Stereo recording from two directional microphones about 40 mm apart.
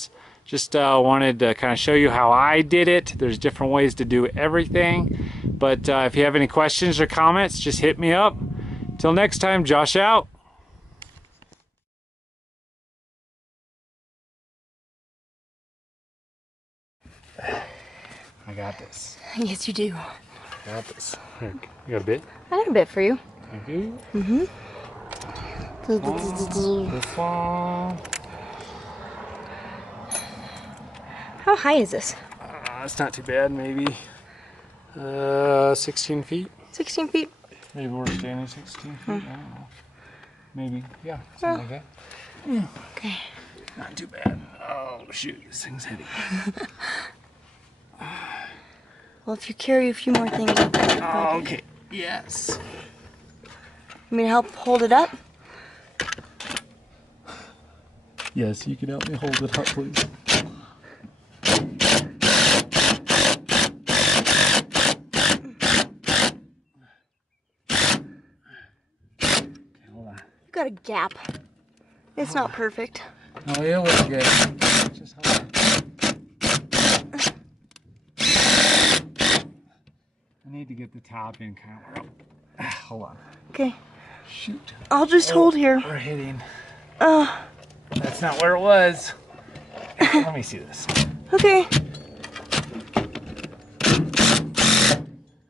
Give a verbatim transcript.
Just uh, wanted to kind of show you how I did it. There's different ways to do everything. But uh, if you have any questions or comments, just hit me up. Till next time, Josh out. I got this. Yes, you do. I got this. You got a bit? I got a bit for you. Thank you. Mm-hmm. This one. How high is this? Uh, it's not too bad, maybe uh, sixteen feet. sixteen feet? Maybe we're standing sixteen feet, hmm. I don't know. Maybe, yeah, something oh. like that. Yeah. Okay. Not too bad. Oh, shoot, this thing's heavy. Well, if you carry a few more things up there. Oh, okay, yes. You mean to help hold it up? Yes, you can help me hold it up, please. You got a gap. It's not perfect. No, it looks good. Just hold on. I need to get the top in kind of. Hold on. Okay. Shoot. I'll just oh, hold here. We're hitting. Uh. That's not where it was. Let me see this. Okay.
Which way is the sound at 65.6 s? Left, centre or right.
Centre.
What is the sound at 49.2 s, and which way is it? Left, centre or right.
Speech, centre.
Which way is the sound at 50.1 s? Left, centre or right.
Centre.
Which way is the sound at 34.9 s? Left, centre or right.
Left.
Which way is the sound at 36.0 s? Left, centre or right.
Centre.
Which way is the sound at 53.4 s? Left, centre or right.
Centre.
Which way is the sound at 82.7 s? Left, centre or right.
Centre.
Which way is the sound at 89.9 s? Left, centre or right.
Centre.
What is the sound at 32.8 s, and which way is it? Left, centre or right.
Speech, left.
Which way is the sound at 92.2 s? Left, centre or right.
Centre.